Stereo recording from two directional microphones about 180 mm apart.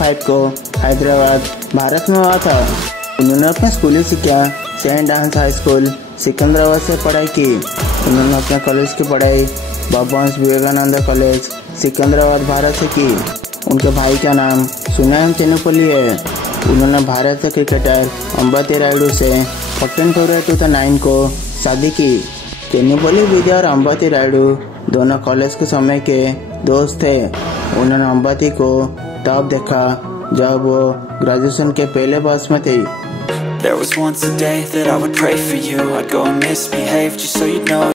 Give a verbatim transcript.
Five को हैदराबाद भारत में हुआ था। उन्होंने अपनी स्कूली शिक्षा Saint dance high school Secunderabad से पढ़ाई की। उन्होंने अपने कॉलेज की पढ़ाई बाबा विवेकानंद कॉलेज सिकंदराबाद भारत से की। उनके भाई का नाम सुनायम तेनुपल्ली है। उन्होंने भारतीय क्रिकेटर अंबती रायडू से चौदह फरवरी दो हज़ार नौ को शादी की। तेनुपल्ली विद्या और अंबती रायडू दोनों कॉलेज के समय के दोस्त थे। उन्होंने अंबती को तब देखा जब वो ग्रेजुएशन के पहले वर्ष में थे। There was once a day that I would pray for you. I'd go and misbehave just so you'd know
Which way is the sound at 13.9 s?
35° left (ahead or behind).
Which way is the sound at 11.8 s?
35° left (ahead or behind).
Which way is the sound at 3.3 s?
35° left (ahead or behind).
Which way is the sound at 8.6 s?
35° left (ahead or behind).